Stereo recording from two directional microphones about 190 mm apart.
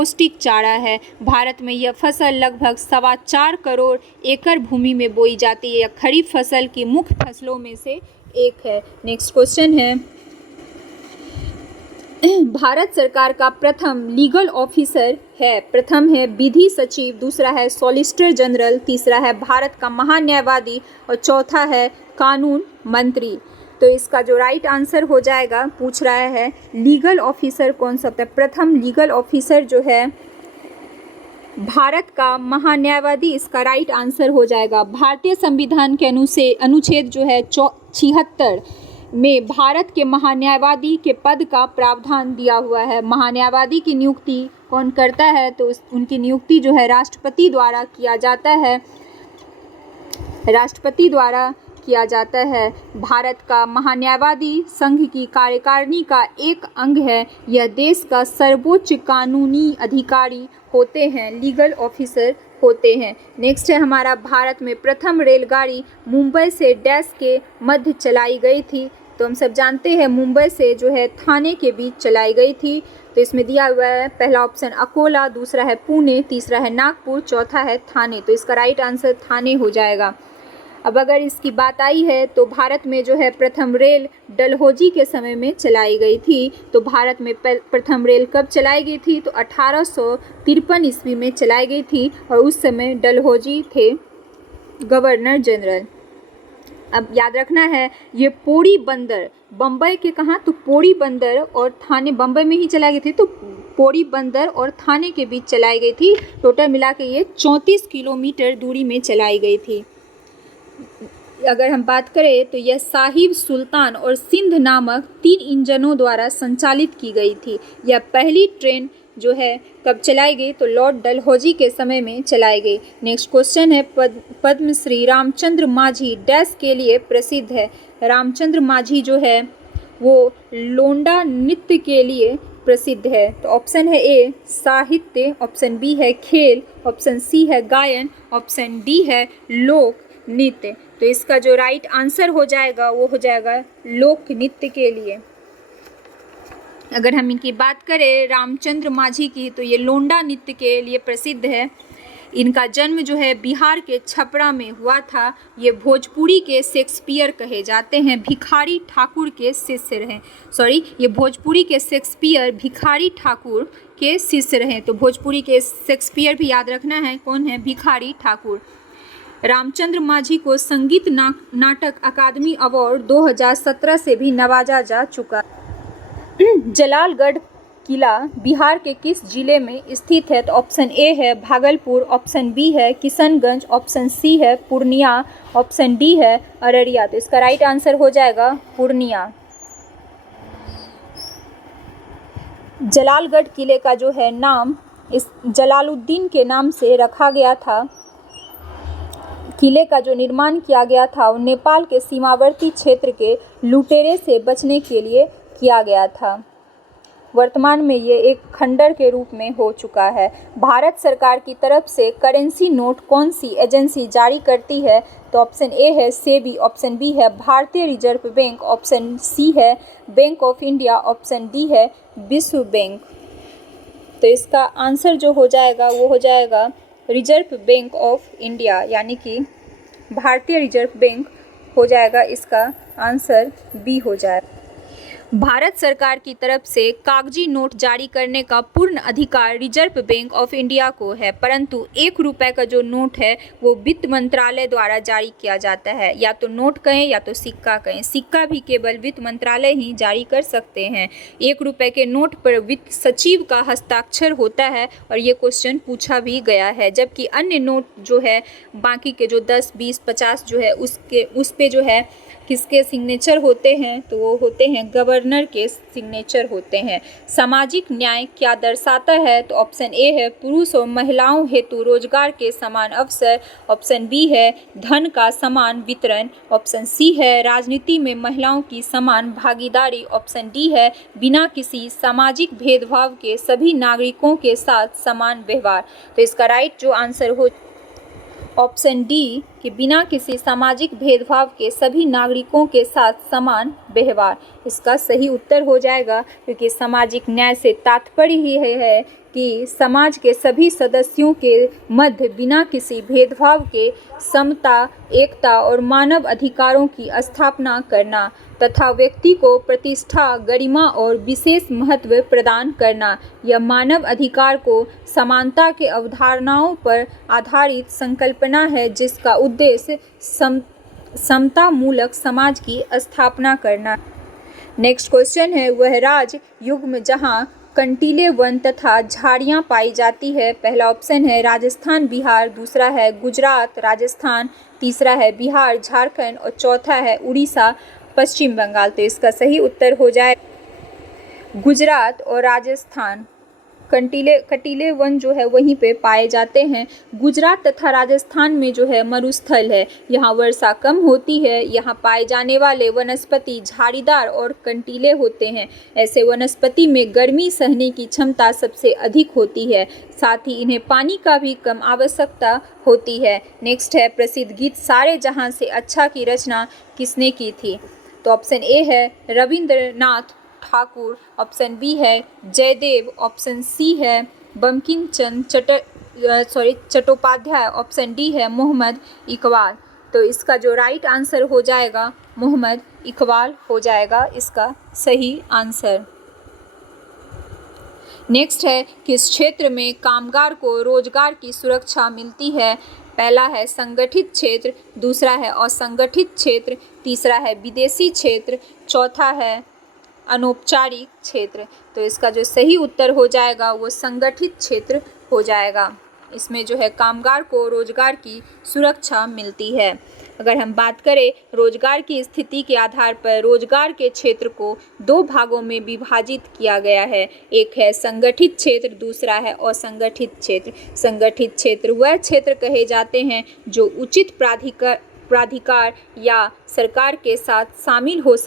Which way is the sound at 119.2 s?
25° right (ahead or behind).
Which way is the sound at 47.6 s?
30° right (ahead or behind).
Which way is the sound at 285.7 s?
25° right (ahead or behind).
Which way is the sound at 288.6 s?
25° right (ahead or behind).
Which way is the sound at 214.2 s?
15° right (ahead or behind).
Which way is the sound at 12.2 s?
25° right (ahead or behind).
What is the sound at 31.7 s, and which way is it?
A woman's voice, 15° right (ahead or behind).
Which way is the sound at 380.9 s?
25° right (ahead or behind).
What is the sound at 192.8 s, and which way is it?
A woman's voice, 15° right (ahead or behind).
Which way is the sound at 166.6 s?
40° right (ahead or behind).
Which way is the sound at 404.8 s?
30° right (ahead or behind).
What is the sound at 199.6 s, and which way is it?
A woman's voice, 15° right (ahead or behind).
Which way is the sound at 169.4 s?
35° right (ahead or behind).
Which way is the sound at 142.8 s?
40° right (ahead or behind).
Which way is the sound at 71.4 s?
20° right (ahead or behind).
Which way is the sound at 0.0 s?
40° right (ahead or behind).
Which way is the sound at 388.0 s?
25° right (ahead or behind).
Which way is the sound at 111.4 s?
30° right (ahead or behind).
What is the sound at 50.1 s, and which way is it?
Speech, 25° right (ahead or behind).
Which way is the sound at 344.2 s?
10° right (ahead or behind).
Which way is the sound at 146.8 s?
40° right (ahead or behind).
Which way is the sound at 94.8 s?
20° right (ahead or behind).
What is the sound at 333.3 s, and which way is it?
A woman's voice, 15° right (ahead or behind).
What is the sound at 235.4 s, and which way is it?
A woman's voice, 45° right (ahead or behind).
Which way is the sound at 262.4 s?
40° right (ahead or behind).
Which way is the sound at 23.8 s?
20° right (ahead or behind).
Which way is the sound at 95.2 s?
25° right (ahead or behind).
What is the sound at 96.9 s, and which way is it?
A woman's voice, 25° right (ahead or behind).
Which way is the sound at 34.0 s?
35° right (ahead or behind).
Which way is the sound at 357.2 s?
20° right (ahead or behind).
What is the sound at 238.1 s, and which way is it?
A woman's voice, 45° right (ahead or behind).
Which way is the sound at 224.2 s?
20° right (ahead or behind).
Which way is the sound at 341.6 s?
10° right (ahead or behind).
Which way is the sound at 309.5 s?
20° right (ahead or behind).